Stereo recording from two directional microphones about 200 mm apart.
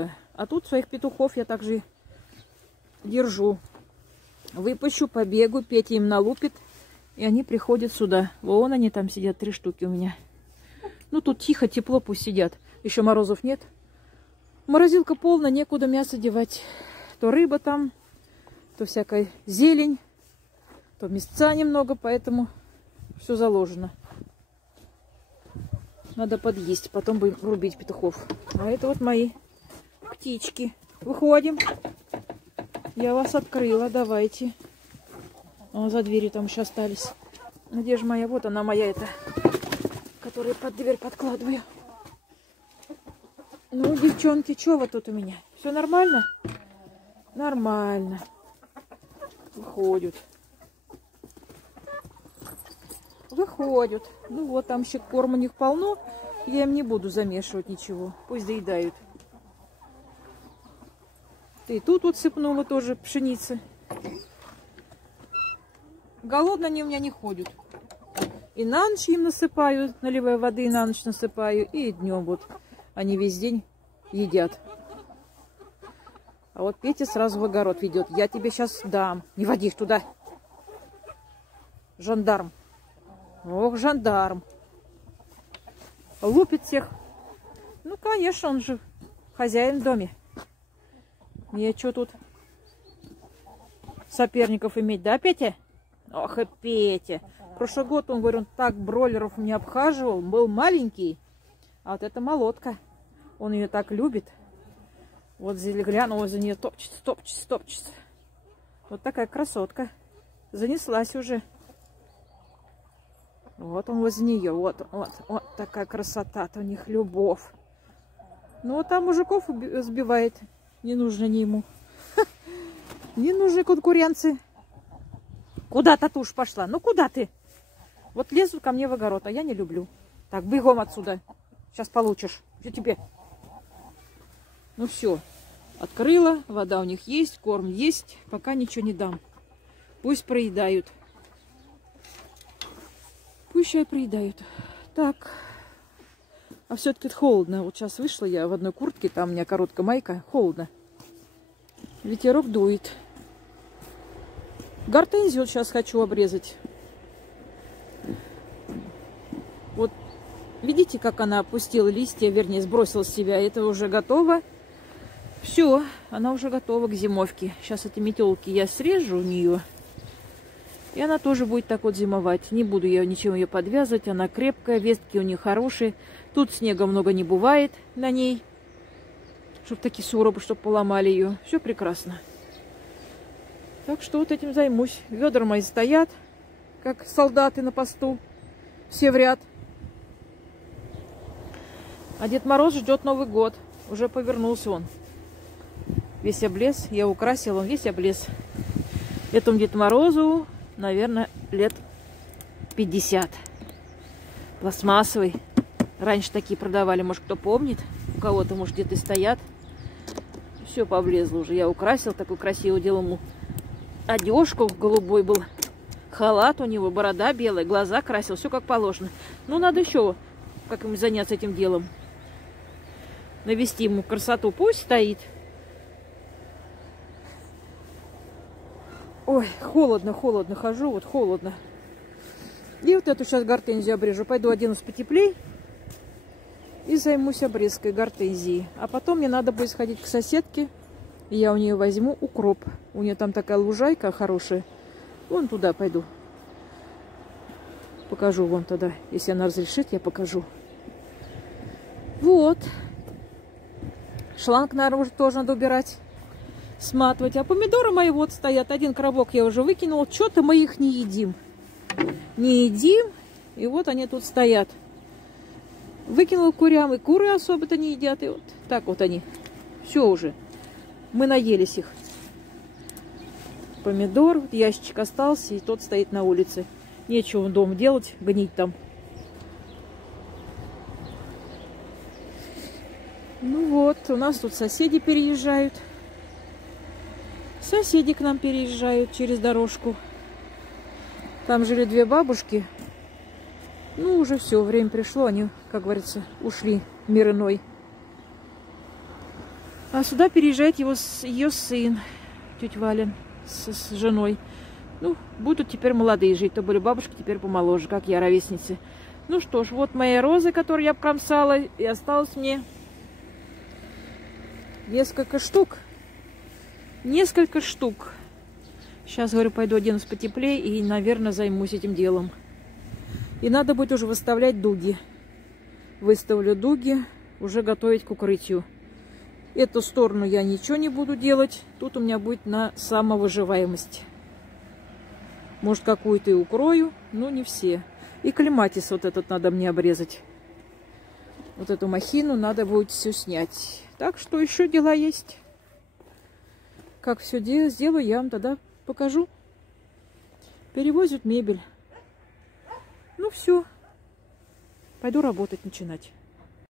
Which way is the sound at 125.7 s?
10° left (ahead or behind).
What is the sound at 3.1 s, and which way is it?
Speech, 15° left (ahead or behind).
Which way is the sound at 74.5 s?
30° right (ahead or behind).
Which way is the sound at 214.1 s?
5° right (ahead or behind).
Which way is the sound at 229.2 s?
10° left (ahead or behind).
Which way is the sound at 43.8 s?
20° left (ahead or behind).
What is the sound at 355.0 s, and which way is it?
Speech, 10° left (ahead or behind).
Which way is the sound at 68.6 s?
20° left (ahead or behind).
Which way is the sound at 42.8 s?
10° left (ahead or behind).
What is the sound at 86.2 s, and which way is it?
Speech, 15° left (ahead or behind).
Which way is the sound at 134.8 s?
15° left (ahead or behind).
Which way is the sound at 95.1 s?
10° left (ahead or behind).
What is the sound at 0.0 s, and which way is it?
Speech, 15° left (ahead or behind).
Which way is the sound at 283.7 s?
15° left (ahead or behind).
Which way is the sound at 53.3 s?
15° left (ahead or behind).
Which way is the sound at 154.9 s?
20° left (ahead or behind).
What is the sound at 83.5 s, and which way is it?
Speech, 15° left (ahead or behind).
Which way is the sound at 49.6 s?
Centre (ahead or behind).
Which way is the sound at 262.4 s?
15° left (ahead or behind).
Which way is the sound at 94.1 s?
10° left (ahead or behind).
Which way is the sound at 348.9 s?
30° left (ahead or behind).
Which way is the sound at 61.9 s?
10° left (ahead or behind).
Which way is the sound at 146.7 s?
20° left (ahead or behind).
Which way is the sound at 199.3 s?
5° left (ahead or behind).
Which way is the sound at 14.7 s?
15° left (ahead or behind).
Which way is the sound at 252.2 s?
20° left (ahead or behind).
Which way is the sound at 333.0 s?
20° left (ahead or behind).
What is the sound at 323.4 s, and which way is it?
Speech, 15° left (ahead or behind).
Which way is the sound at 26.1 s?
25° left (ahead or behind).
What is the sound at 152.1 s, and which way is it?
Speech, 20° left (ahead or behind).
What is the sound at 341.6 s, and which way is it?
Speech, 20° left (ahead or behind).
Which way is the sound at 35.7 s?
25° left (ahead or behind).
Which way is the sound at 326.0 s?
15° left (ahead or behind).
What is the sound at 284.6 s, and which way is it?
Speech, 15° left (ahead or behind).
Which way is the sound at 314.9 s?
20° left (ahead or behind).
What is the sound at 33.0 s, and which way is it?
Speech, 25° left (ahead or behind).